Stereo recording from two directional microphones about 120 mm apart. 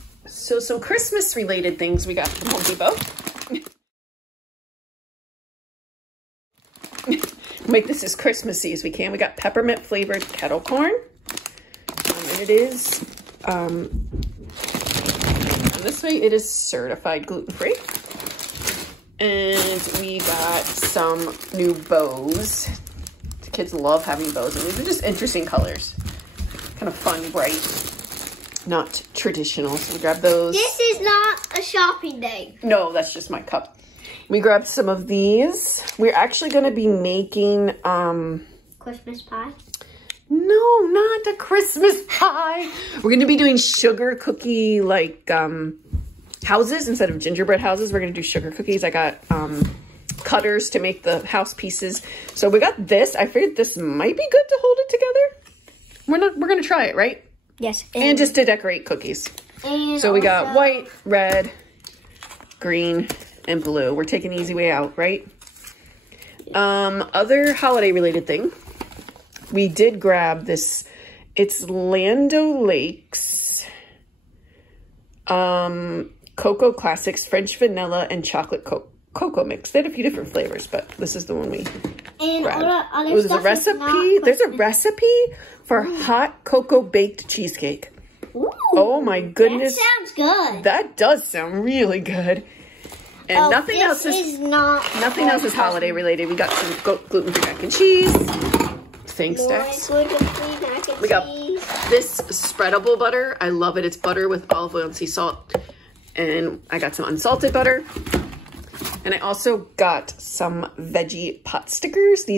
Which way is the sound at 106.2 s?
20° right (ahead or behind).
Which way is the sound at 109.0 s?
25° right (ahead or behind).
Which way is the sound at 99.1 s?
35° right (ahead or behind).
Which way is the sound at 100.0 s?
25° left (ahead or behind).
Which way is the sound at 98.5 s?
Centre (ahead or behind).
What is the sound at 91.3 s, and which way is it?
Speech, 5° left (ahead or behind).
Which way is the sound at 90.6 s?
15° right (ahead or behind).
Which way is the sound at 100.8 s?
15° right (ahead or behind).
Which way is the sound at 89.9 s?
55° left (ahead or behind).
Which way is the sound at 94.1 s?
55° left (ahead or behind).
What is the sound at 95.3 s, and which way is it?
Speech, 15° right (ahead or behind).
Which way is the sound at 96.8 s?
20° right (ahead or behind).